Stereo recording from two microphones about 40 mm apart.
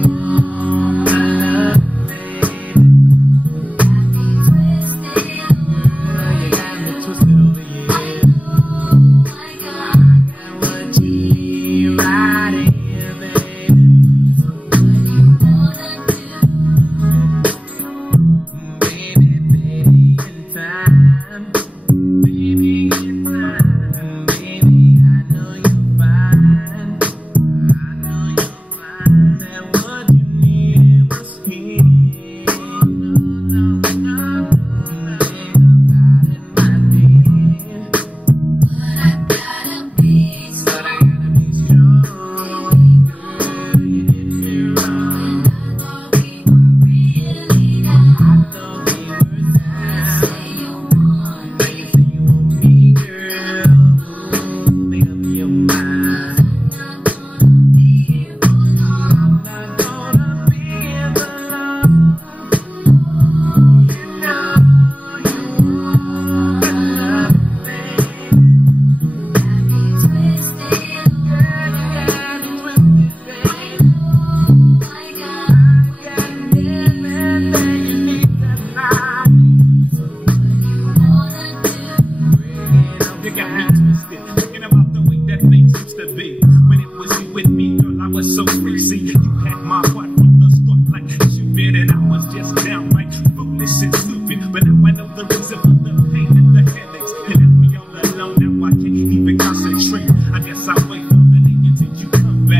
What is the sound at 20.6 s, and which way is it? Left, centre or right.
Music, right.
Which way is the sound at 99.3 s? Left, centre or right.
Right.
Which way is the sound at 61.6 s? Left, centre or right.
Right.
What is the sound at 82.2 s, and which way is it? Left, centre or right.
Music, right.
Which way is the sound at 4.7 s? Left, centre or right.
Right.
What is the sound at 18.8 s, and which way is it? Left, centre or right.
Music, right.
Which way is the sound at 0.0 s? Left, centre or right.
Right.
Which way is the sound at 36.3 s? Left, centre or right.
Right.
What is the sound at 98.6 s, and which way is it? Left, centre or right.
Heart sounds, right.